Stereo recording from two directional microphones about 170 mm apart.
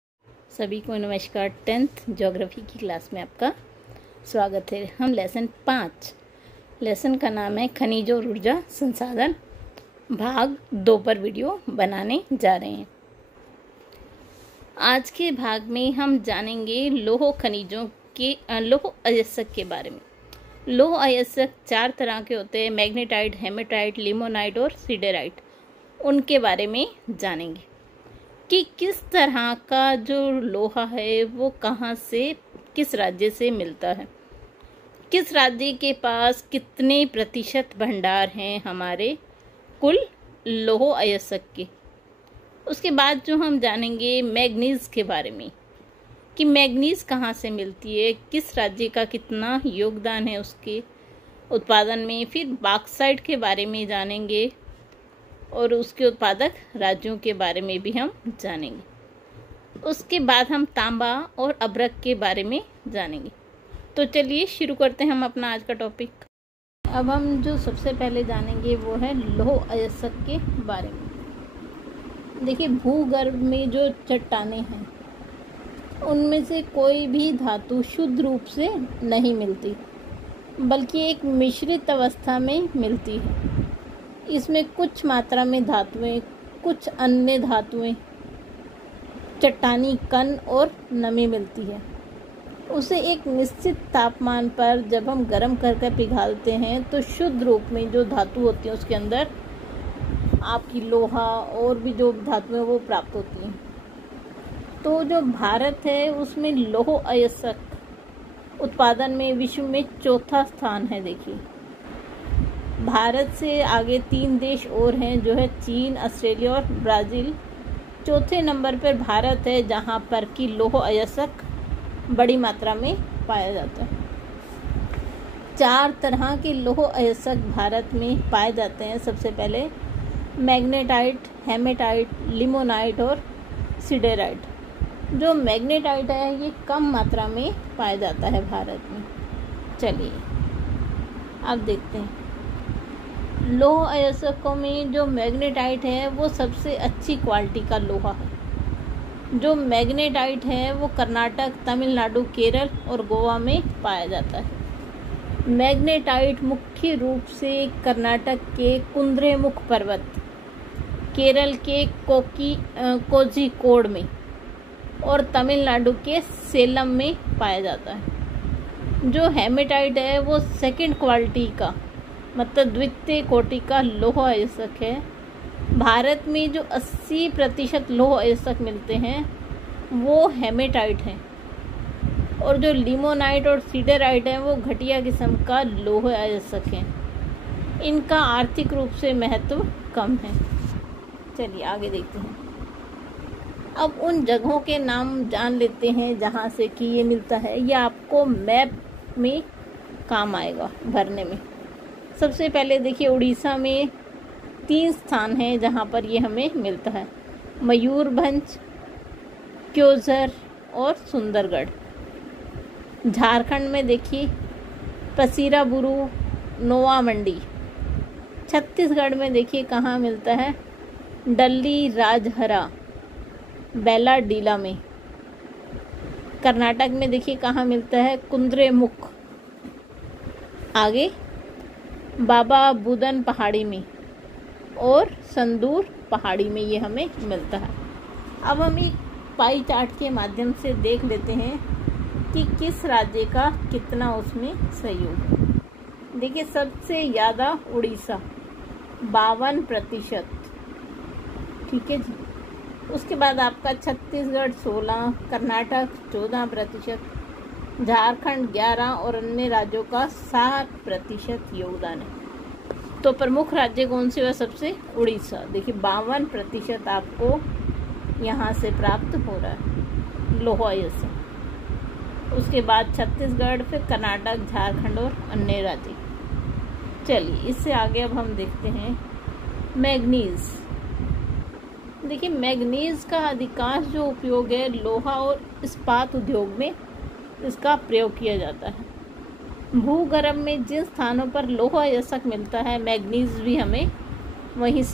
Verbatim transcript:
सभी को नमस्कार। टेंथ ज्योग्राफी की क्लास में आपका स्वागत है। हम लेसन पाँच, लेसन का नाम है खनिज और ऊर्जा संसाधन, भाग दो पर वीडियो बनाने जा रहे हैं। आज के भाग में हम जानेंगे लौह खनिजों के लौह अयस्क के बारे में। लौह अयस्क चार तरह के होते हैं, मैग्नेटाइट, हेमेटाइट, लिमोनाइट और सिडेराइट। उनके बारे में जानेंगे कि किस तरह का जो लोहा है वो कहाँ से, किस राज्य से मिलता है, किस राज्य के पास कितने प्रतिशत भंडार हैं हमारे कुल लौह अयस्क के। उसके बाद जो हम जानेंगे मैग्नीज के बारे में कि मैग्नीज कहाँ से मिलती है, किस राज्य का कितना योगदान है उसके उत्पादन में। फिर बॉक्साइट के बारे में जानेंगे और उसके उत्पादक राज्यों के बारे में भी हम जानेंगे। उसके बाद हम तांबा और अभ्रक के बारे में जानेंगे। तो चलिए शुरू करते हैं हम अपना आज का टॉपिक। अब हम जो सबसे पहले जानेंगे वो है लौह अयस्क के बारे में। देखिए, भूगर्भ में जो चट्टानें हैं उनमें से कोई भी धातु शुद्ध रूप से नहीं मिलती, बल्कि एक मिश्रित अवस्था में मिलती है। इसमें कुछ मात्रा में धातुएं, कुछ अन्य धातुएं, चट्टानी कण और नमी मिलती है। उसे एक निश्चित तापमान पर जब हम गर्म करके पिघालते हैं तो शुद्ध रूप में जो धातु होती है उसके अंदर आपकी लोहा और भी जो धातुएं वो प्राप्त होती हैं। तो जो भारत है उसमें लौह अयस्क उत्पादन में विश्व में चौथा स्थान है। देखिए, भारत से आगे तीन देश और हैं जो है चीन, ऑस्ट्रेलिया और ब्राज़ील। चौथे नंबर पर भारत है जहां पर कि लौह अयस्क बड़ी मात्रा में पाया जाता है। चार तरह के लौह अयस्क भारत में पाए जाते हैं। सबसे पहले मैग्नेटाइट, हेमेटाइट, लिमोनाइट और सिडेराइट। जो मैग्नेटाइट है ये कम मात्रा में पाया जाता है भारत में। चलिए अब देखते हैं लौह अयस्कों में जो मैग्नेटाइट है वो सबसे अच्छी क्वालिटी का लोहा है। जो मैग्नेटाइट है वो कर्नाटक, तमिलनाडु, केरल और गोवा में पाया जाता है। मैग्नेटाइट मुख्य रूप से कर्नाटक के कुंद्रेमुख पर्वत, केरल के कोकी कोझिकोड में और तमिलनाडु के सेलम में पाया जाता है। जो हेमेटाइट है वो सेकंड क्वालिटी का, मतलब द्वितीय कोटि का लौह अयस्क है। भारत में जो अस्सी प्रतिशत लौह अयस्क मिलते हैं वो हेमेटाइट हैं, और जो लिमोनाइट और सिडेराइट है वो घटिया किस्म का लौह अयस्क है। इनका आर्थिक रूप से महत्व कम है। चलिए आगे देखते हैं। अब उन जगहों के नाम जान लेते हैं जहाँ से कि ये मिलता है। ये आपको मैप में काम आएगा भरने में। सबसे पहले देखिए, उड़ीसा में तीन स्थान हैं जहाँ पर ये हमें मिलता है, मयूरभंज, क्योंझर और सुंदरगढ़। झारखंड में देखिए पसीराबुरु, नोवा मंडी। छत्तीसगढ़ में देखिए कहाँ मिलता है, डल्ली, राजहरा, बेलाडीला में। कर्नाटक में देखिए कहाँ मिलता है, कुंद्रेमुख। आगे बाबा बुदन पहाड़ी में और संदूर पहाड़ी में ये हमें मिलता है। अब हम एक पाई चार्ट के माध्यम से देख लेते हैं कि किस राज्य का कितना उसमें सहयोग है। देखिए, सबसे ज़्यादा उड़ीसा बावन प्रतिशत, ठीक है जी। उसके बाद आपका छत्तीसगढ़ सोलह, कर्नाटक चौदह प्रतिशत, झारखंड ग्यारह और अन्य राज्यों का सात प्रतिशत योगदान है। तो प्रमुख राज्य कौन से हुआ? सबसे उड़ीसा। देखिए, बावन प्रतिशत आपको यहाँ से प्राप्त हो रहा है लौह अयस्क। उसके बाद छत्तीसगढ़, फिर कर्नाटक, झारखंड और अन्य राज्य। चलिए इससे आगे अब हम देखते हैं मैग्नीज। देखिए, मैग्नीज का अधिकांश जो उपयोग है लोहा और इस्पात उद्योग में इसका प्रयोग किया जाता है। भूगर्भ में जिन स्थानों पर लौह अयस्क मिलता है, मैग्नीज भी हमें वहीं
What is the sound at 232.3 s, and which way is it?
A woman's voice, 5° left (ahead or behind).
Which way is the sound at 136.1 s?
10° right (ahead or behind).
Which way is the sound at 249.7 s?
15° left (ahead or behind).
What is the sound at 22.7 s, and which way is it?
A woman's voice, 5° left (ahead or behind).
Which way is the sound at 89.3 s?
25° right (ahead or behind).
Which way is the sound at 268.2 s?
10° left (ahead or behind).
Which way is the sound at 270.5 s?
10° left (ahead or behind).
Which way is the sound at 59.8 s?
5° left (ahead or behind).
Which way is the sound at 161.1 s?
5° right (ahead or behind).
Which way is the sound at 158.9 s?
15° right (ahead or behind).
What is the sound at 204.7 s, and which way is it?
A woman's voice, 5° right (ahead or behind).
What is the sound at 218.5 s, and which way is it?
A woman's voice, 5° right (ahead or behind).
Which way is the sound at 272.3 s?
10° left (ahead or behind).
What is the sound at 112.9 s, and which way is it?
A woman's voice, 10° right (ahead or behind).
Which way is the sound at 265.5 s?
15° left (ahead or behind).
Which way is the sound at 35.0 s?
5° left (ahead or behind).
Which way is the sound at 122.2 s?
10° right (ahead or behind).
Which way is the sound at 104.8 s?
15° right (ahead or behind).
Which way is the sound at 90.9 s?
20° right (ahead or behind).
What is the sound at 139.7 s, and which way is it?
Speech, 5° left (ahead or behind).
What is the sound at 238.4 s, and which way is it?
A woman's voice, 15° left (ahead or behind).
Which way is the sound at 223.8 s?
5° right (ahead or behind).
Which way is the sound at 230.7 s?
Centre (ahead or behind).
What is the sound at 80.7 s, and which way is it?
A woman's voice, 25° right (ahead or behind).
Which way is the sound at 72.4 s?
15° right (ahead or behind).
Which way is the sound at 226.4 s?
5° right (ahead or behind).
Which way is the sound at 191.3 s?
10° left (ahead or behind).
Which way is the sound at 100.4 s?
5° right (ahead or behind).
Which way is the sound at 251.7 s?
15° left (ahead or behind).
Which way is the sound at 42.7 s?
5° left (ahead or behind).